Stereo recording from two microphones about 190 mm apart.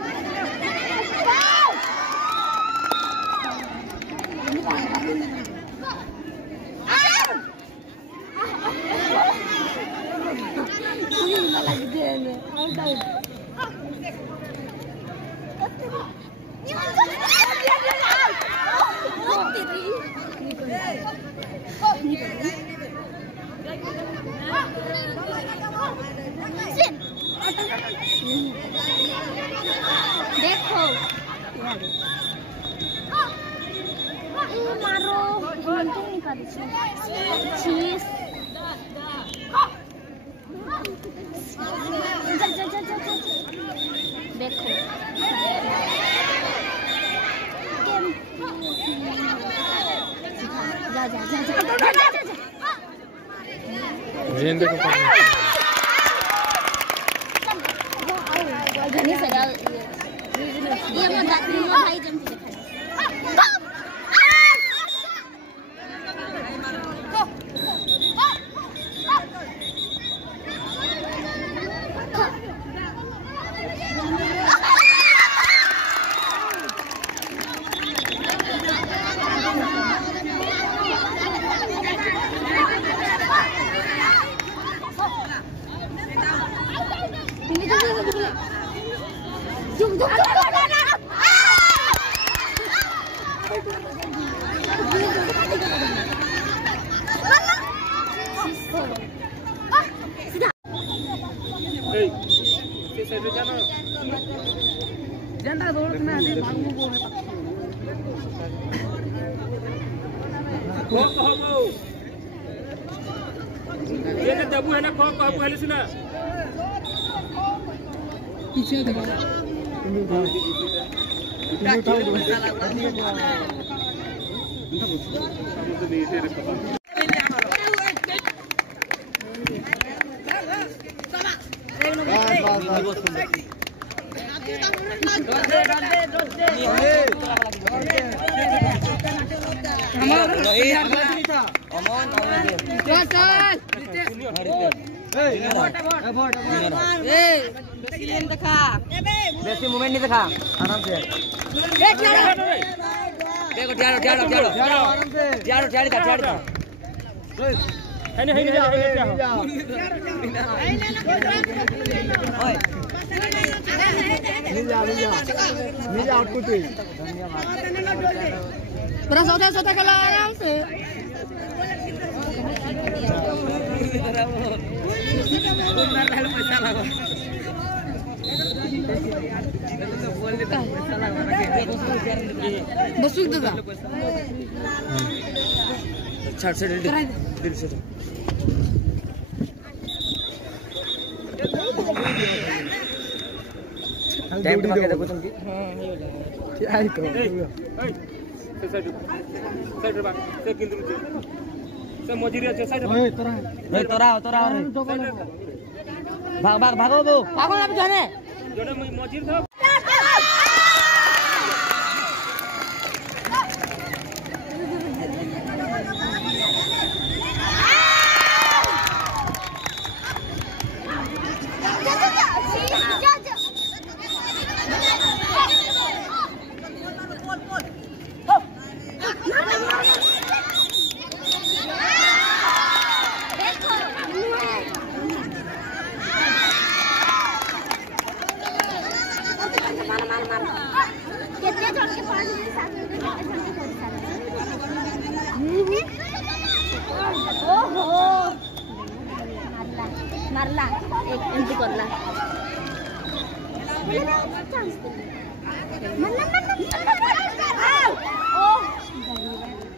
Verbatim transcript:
देखो मारो untung nikah di sini cheese देखो जा जा जा जा Jin देखो गणेश सर ये मैं बात नहीं भाई जम से Jom jom jom Hey, saya saja na. Janda dulu kena ada bangun boleh pakai. Kau kau mau? Dia kan jabu anak kau kau boleh sini. पीछे देखो बेसी मूवमेंट नहीं दिखा आराम से देखो ध्यान ध्यान ध्यान आराम से ध्यान ध्यान का ध्यान का है नहीं है नहीं ओए नहीं जा नहीं जा नहीं जा आउटपुट धन्यवाद पूरा सौदा सौदा कला आराम से बसुक दादा छाड़ से दिल दिल से टाइम तो क्या देखो तुम की हां ये वाला क्या है तो ए साइड साइड बात से किल दे से मजूरिया से साइड ओए तोरा ओए तोरा तोरा रे भाग भाग भागो बो भागो ना जाने जोड़े मजूर था मारला एक एंट्री करला चांस मन्ना मन्ना ओ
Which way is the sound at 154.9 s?
65° left (ahead or behind).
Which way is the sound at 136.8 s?
70° left (ahead or behind).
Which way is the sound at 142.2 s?
65° left (ahead or behind).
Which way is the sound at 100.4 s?
60° right (ahead or behind).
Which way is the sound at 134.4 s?
60° left (ahead or behind).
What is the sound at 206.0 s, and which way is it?
A man's voice, 40° left (ahead or behind).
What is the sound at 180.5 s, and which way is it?
A man's voice, 55° left (ahead or behind).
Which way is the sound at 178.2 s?
60° left (ahead or behind).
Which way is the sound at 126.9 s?
65° left (ahead or behind).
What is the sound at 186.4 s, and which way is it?
A man's voice, 55° left (ahead or behind).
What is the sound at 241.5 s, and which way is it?
Chatter, 50° right (ahead or behind).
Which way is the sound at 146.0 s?
65° left (ahead or behind).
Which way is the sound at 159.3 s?
65° left (ahead or behind).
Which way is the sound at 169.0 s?
45° left (ahead or behind).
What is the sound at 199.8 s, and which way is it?
Speech, 55° right (ahead or behind).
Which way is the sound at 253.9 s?
55° right (ahead or behind).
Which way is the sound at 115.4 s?
65° right (ahead or behind).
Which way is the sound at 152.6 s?
60° left (ahead or behind).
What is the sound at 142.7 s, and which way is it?
Speech, 50° left (ahead or behind).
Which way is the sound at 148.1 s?
30° left (ahead or behind).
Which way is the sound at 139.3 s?
50° left (ahead or behind).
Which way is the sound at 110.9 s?
60° right (ahead or behind).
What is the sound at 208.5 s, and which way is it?
Speech, 50° right (ahead or behind).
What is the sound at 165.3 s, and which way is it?
Chatter, 55° left (ahead or behind).